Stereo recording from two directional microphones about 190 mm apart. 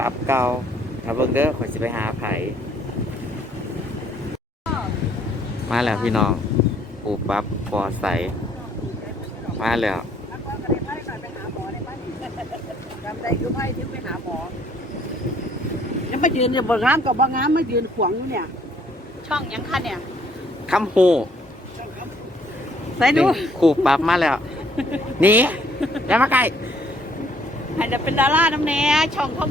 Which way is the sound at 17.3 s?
55° right (ahead or behind).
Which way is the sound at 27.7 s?
10° right (ahead or behind).